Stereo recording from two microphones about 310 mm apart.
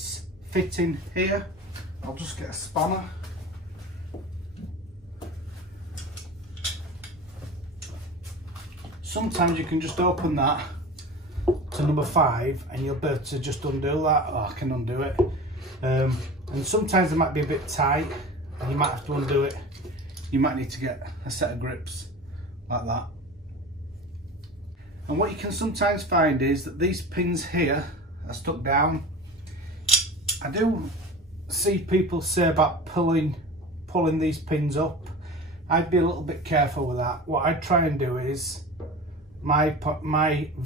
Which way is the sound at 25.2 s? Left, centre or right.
Right.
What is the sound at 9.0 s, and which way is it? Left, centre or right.
Speech, right.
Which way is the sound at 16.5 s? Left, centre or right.
Centre.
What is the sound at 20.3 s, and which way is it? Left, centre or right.
Speech, right.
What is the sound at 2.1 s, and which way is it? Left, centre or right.
Speech, centre.